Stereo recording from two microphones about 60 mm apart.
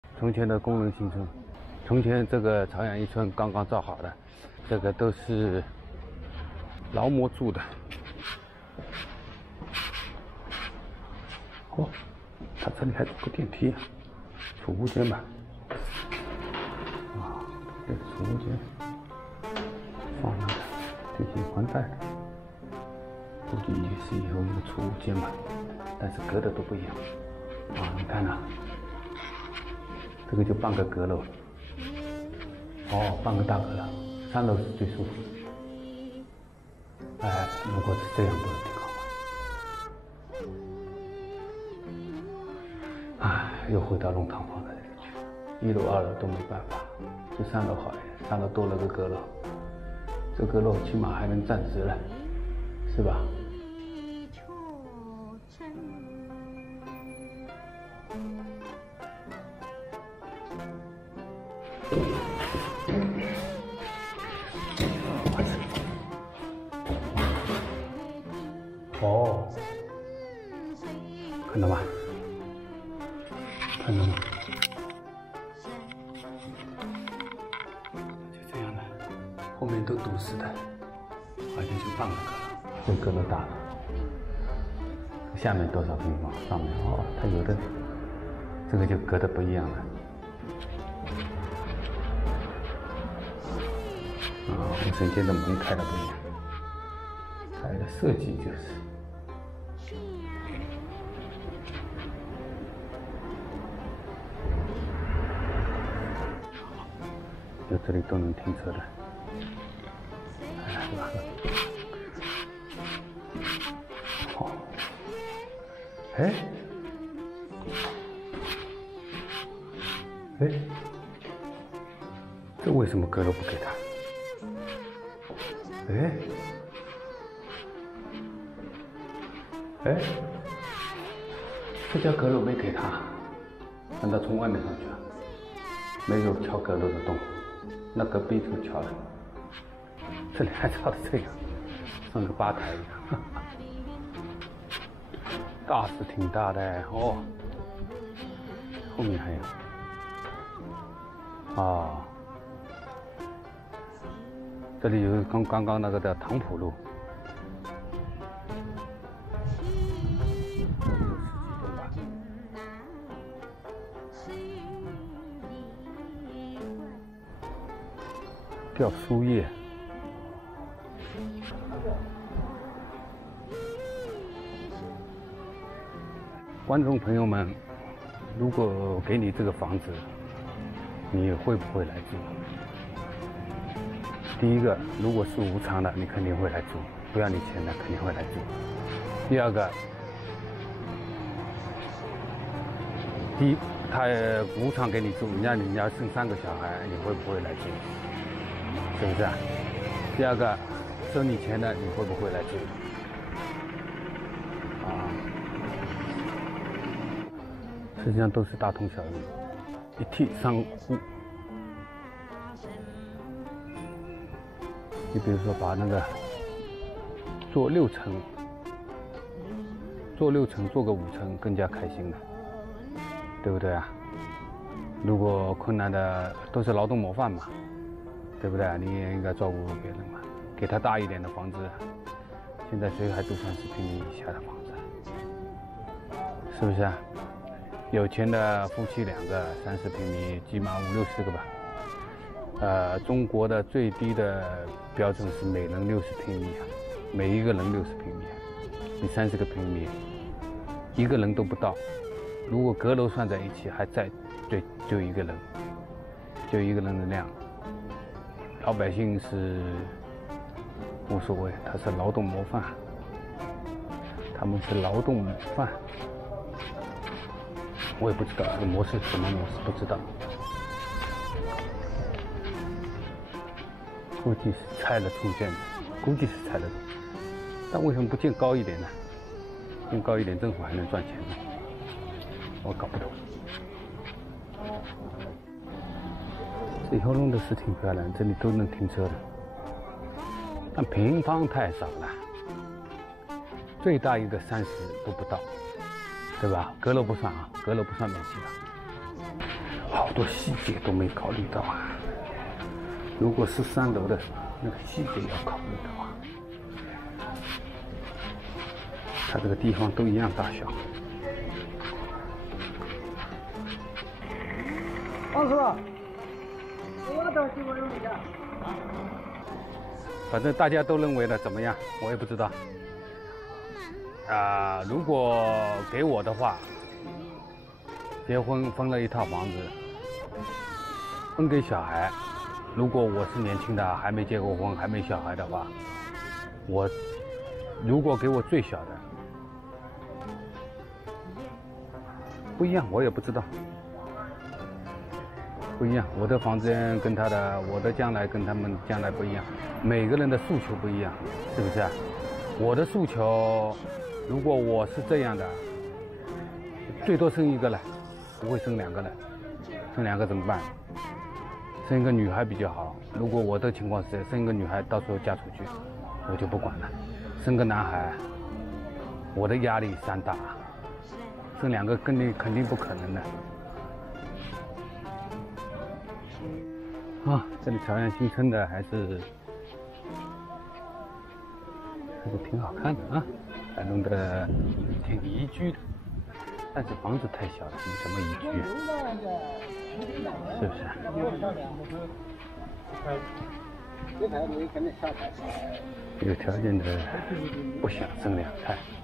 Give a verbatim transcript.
从前的工人新村，从前这个朝阳一村刚刚造好的，这个都是劳模住的。哦，它这里还有个电梯，储物间吧？啊，这是储物间，放那个这些环带，估计也是以后一个储物间吧，但是隔的都不一样。啊，你看呐、啊。 这个就半个阁楼，哦，半个大阁了，三楼是最舒服的。哎，如果是这样，不是挺好吗？哎，又回到弄堂房的这个区，一楼、二楼都没办法，就三楼好一点，三楼多了个阁楼，这阁楼起码还能站直了，是吧？ 哦，看到吗？看到吗？就这样的，后面都堵死的，而且就半个阁楼，这阁楼大了。下面多少平方？上面哦，它有的，这个就隔得不一样了。啊，卫生间的门开的不一样，它的设计就是。 就这里都能停车的，哎，完了，好，哎，哎，这为什么阁楼不给他？哎，哎，这家阁楼没给他，难道从外面上去啊？没有敲阁楼的洞。 那隔壁就桥了，这里还造的这样，像个吧台一样，大是挺大的哦。后面还有啊，这里有刚刚刚那个的唐浦路，吊书叶，观众朋友们，如果给你这个房子，你会不会来住？第一个，如果是无偿的，你肯定会来住，不要你钱的肯定会来住。第二个，第一，他无偿给你住，人家你要生三个小孩，你会不会来住？ 是不是啊？第二个，收你钱的，你会不会来住？啊，实际上都是大同小异，一梯三户。 你比如说把那个做六层，做六层做个五层更加开心了，对不对啊？如果困难的都是劳动模范嘛，对不对啊？你也应该照顾别人嘛，给他大一点的房子。现在谁还住三十平米以下的房子？是不是啊？有钱的夫妻两个，三十平米起码五六十个吧。呃，中国的最低的标准是每人六十平米啊，每一个人六十平米啊，你三十个平米，一个人都不到。如果阁楼算在一起，还在对就一个人，就一个人的量。老百姓是无所谓，他是劳动模范，他们是劳动模范。我也不知道这个模式什么模式，不知道。估计是拆了重建的，估计是拆了，但为什么不建高一点呢？建高一点政府还能赚钱呢？我搞不懂。这条弄的是挺漂亮，这里都能停车的，但平方太少了，最大一个三十都不到，对吧？阁楼不算啊，阁楼不算面积的，好多细节都没考虑到啊。如果是三楼的，那个细节要考虑到啊。它这个地方都一样大小。王师傅，我到西门路里去。反正大家都认为的怎么样，我也不知道。啊、呃，如果给我的话，结婚分了一套房子，分给小孩。如果我是年轻的，还没结过婚，还没小孩的话，我如果给我最小的，不一样，我也不知道，不一样。我的房子跟他的，我的将来跟他们将来不一样，每个人的诉求不一样，是不是？我的诉求，如果我是这样的，最多生一个了，不会生两个了，生两个怎么办？生一个女孩比较好。如果我的情况是生一个女孩，到时候嫁出去，我就不管了。生个男孩，我的压力山大。生两个肯定肯定不可能的。啊，这里朝阳新村的还是还是挺好看的啊，还弄得挺宜居的。但是房子太小了，你怎么宜居？是不是？有条件的不想生两胎。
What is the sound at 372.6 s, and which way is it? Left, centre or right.
Speech, right.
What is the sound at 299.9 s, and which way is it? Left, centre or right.
Speech, right.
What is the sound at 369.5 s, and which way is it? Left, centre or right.
A man's voice, centre.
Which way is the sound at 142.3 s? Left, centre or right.
Centre.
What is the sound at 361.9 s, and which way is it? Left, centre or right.
Speech, centre.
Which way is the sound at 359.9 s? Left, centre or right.
Centre.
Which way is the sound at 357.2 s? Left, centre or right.
Centre.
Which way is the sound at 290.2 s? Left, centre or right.
Centre.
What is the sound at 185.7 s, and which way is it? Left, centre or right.
Speech, right.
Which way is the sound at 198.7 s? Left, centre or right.
Centre.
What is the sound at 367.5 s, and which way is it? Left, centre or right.
A man's voice, centre.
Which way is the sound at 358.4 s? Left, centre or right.
Centre.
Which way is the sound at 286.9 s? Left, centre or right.
Centre.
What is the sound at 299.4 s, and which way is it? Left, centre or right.
Music, centre.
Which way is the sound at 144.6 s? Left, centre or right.
Left.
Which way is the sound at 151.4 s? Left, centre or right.
Centre.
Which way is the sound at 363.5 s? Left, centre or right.
Centre.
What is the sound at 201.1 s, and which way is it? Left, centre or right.
Speech, centre.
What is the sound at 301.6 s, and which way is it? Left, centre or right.
Speech, centre.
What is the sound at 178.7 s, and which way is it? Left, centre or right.
Speech, right.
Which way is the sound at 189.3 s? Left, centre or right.
Centre.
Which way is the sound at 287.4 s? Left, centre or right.
Right.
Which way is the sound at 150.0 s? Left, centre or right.
Centre.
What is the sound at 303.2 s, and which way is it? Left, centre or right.
Speech, right.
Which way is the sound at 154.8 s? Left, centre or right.
Centre.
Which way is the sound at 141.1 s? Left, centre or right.
Centre.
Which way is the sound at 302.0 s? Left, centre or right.
Centre.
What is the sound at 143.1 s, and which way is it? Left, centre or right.
Music, right.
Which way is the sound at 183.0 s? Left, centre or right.
Centre.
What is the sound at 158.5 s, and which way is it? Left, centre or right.
Music, centre.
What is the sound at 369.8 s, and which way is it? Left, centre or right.
Speech, centre.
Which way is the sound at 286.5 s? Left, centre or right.
Centre.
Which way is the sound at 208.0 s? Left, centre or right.
Right.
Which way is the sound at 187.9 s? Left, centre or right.
Centre.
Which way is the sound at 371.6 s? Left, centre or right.
Right.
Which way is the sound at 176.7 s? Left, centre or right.
Centre.